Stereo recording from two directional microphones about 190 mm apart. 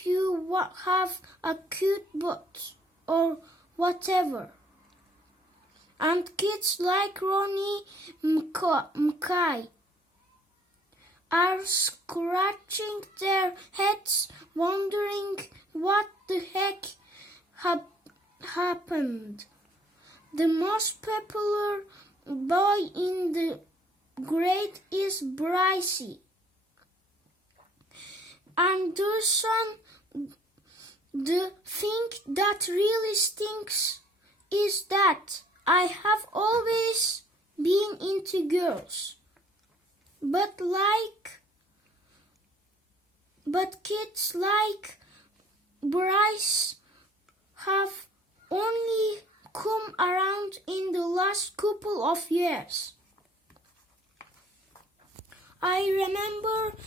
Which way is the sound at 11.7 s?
15° right (ahead or behind).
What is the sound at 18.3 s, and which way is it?
Speech, 10° right (ahead or behind).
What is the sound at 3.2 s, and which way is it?
Speech, 15° right (ahead or behind).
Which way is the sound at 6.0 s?
20° right (ahead or behind).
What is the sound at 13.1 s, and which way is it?
Child singing, 20° right (ahead or behind).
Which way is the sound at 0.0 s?
15° right (ahead or behind).